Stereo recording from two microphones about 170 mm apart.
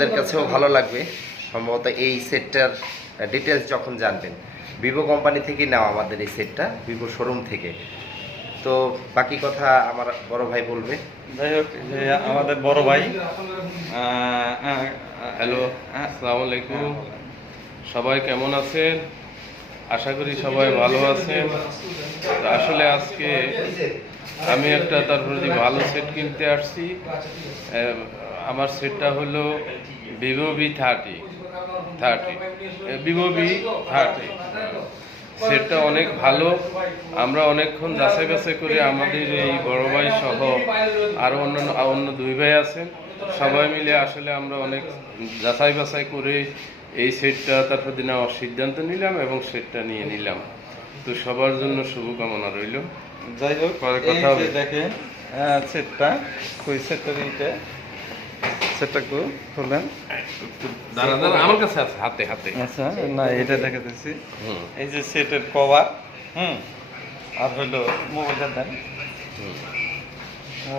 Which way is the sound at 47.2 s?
15° right (ahead or behind).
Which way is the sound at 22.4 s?
10° right (ahead or behind).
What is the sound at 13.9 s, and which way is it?
Mantra, centre (ahead or behind).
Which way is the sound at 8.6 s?
10° right (ahead or behind).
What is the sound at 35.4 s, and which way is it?
A man's voice, 10° right (ahead or behind).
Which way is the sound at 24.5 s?
10° right (ahead or behind).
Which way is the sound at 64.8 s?
10° right (ahead or behind).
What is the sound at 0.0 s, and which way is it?
A man's voice, 15° right (ahead or behind).